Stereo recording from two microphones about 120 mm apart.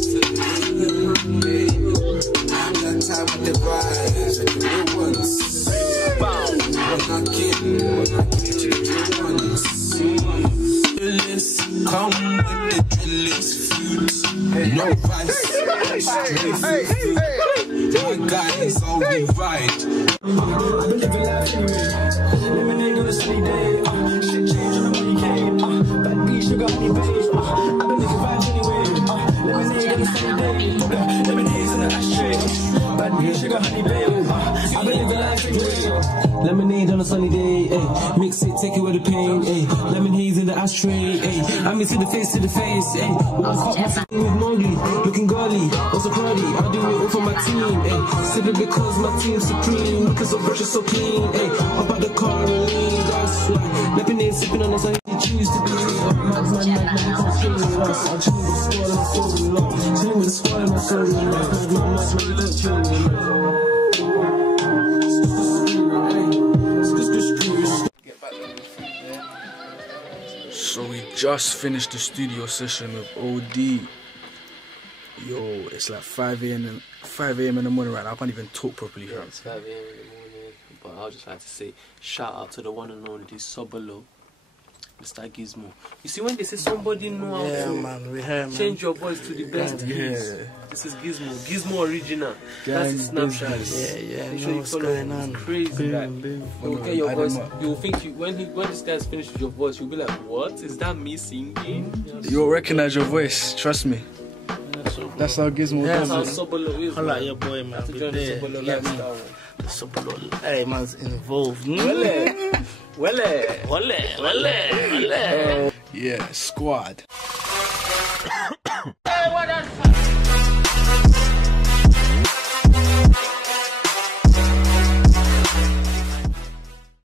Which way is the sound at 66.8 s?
45° right (ahead or behind).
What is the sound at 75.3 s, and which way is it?
Speech, 35° right (ahead or behind).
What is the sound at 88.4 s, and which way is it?
Speech, 20° right (ahead or behind).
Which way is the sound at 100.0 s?
Centre (ahead or behind).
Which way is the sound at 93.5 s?
Centre (ahead or behind).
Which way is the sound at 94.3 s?
10° right (ahead or behind).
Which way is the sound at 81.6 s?
Centre (ahead or behind).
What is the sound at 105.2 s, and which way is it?
Speech, 40° right (ahead or behind).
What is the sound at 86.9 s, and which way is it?
Speech, 20° right (ahead or behind).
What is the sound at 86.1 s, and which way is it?
Speech, 5° right (ahead or behind).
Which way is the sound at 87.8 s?
5° right (ahead or behind).